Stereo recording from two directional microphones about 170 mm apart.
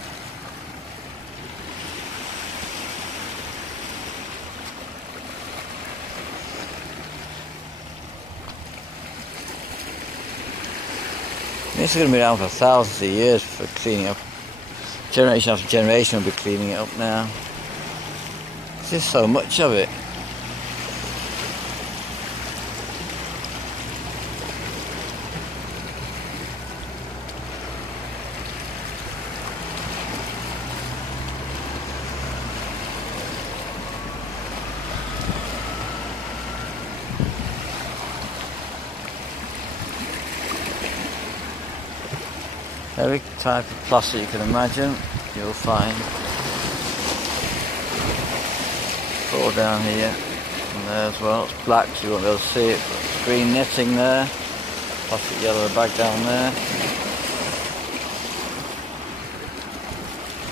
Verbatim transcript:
This is going to be around for thousands of years for cleaning up. Generation after generation will be cleaning it up now. There's just so much of it. Every type of plastic you can imagine, you'll find. All down here and there as well. It's black, so you won't be able to see it. But it's green netting there, plastic yellow bag down there.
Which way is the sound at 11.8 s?
15° right (ahead or behind).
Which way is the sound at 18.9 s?
20° right (ahead or behind).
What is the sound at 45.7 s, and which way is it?
Speech, 10° right (ahead or behind).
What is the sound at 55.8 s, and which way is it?
Speech, 5° right (ahead or behind).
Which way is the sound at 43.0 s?
15° right (ahead or behind).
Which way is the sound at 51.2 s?
Centre (ahead or behind).